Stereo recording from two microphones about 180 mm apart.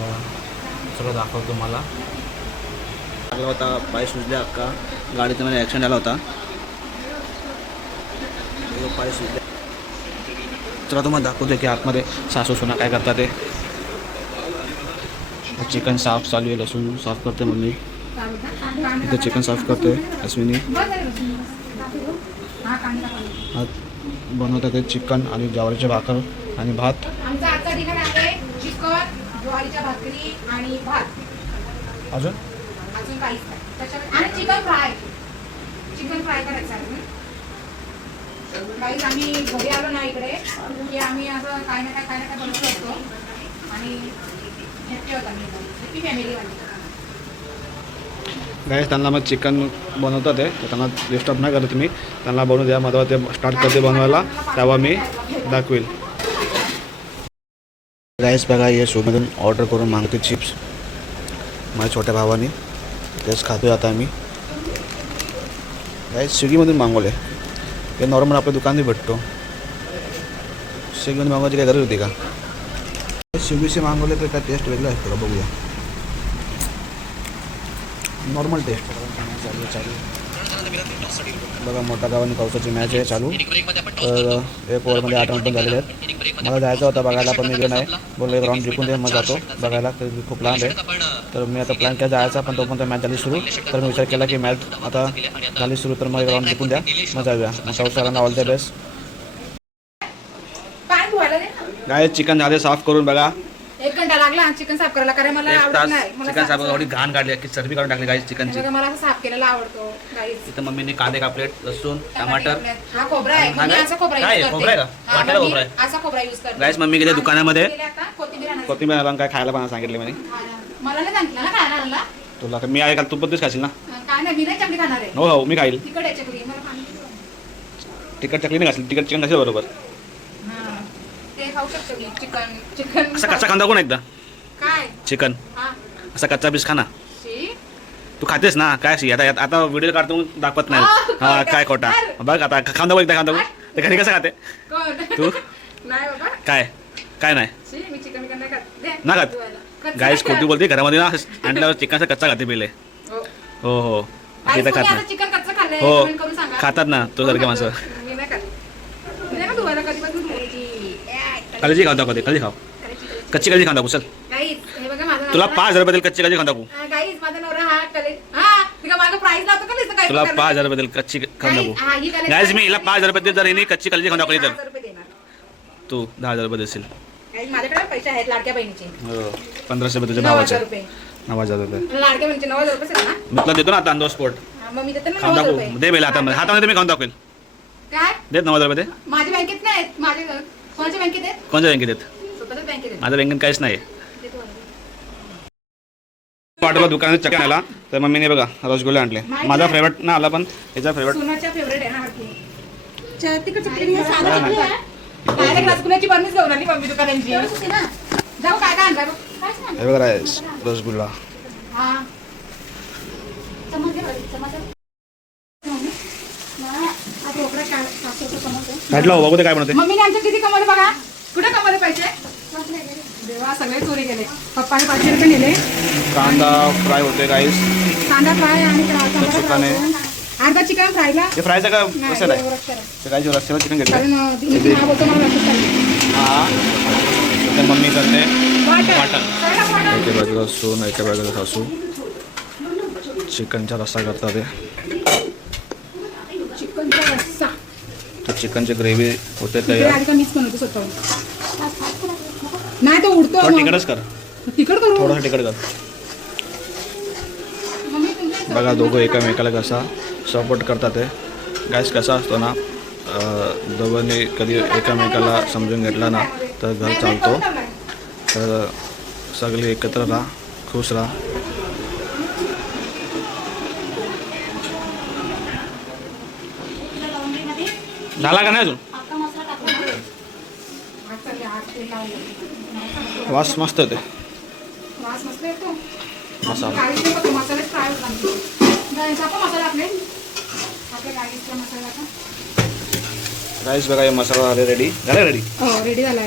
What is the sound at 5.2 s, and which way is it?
Speech, 10° left (ahead or behind).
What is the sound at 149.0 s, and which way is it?
A man's voice, 5° right (ahead or behind).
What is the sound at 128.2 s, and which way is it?
A man's voice, 5° left (ahead or behind).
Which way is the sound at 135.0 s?
Centre (ahead or behind).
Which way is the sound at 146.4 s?
Centre (ahead or behind).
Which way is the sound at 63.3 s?
5° right (ahead or behind).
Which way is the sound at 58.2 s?
Centre (ahead or behind).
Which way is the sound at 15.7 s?
Centre (ahead or behind).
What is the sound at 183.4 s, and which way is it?
A man's voice, 5° left (ahead or behind).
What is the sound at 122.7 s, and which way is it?
A man's voice, 5° right (ahead or behind).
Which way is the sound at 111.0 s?
Centre (ahead or behind).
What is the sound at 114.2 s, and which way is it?
A man's voice, centre (ahead or behind).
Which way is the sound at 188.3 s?
5° right (ahead or behind).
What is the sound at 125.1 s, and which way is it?
A man's voice, centre (ahead or behind).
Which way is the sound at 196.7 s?
10° right (ahead or behind).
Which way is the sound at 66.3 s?
Centre (ahead or behind).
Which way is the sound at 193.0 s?
Centre (ahead or behind).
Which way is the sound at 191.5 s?
5° right (ahead or behind).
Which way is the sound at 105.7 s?
5° right (ahead or behind).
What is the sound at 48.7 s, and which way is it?
Speech, centre (ahead or behind).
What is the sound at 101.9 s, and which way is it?
Speech, 5° right (ahead or behind).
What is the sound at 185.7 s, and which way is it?
A man's voice, 5° right (ahead or behind).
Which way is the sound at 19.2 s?
Centre (ahead or behind).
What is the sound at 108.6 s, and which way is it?
A woman's voice, 40° right (ahead or behind).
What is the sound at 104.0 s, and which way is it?
A woman's voice, 40° right (ahead or behind).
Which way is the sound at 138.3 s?
Centre (ahead or behind).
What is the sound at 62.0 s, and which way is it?
Speech, 15° left (ahead or behind).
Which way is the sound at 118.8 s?
5° right (ahead or behind).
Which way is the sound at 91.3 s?
5° left (ahead or behind).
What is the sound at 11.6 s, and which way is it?
Speech, centre (ahead or behind).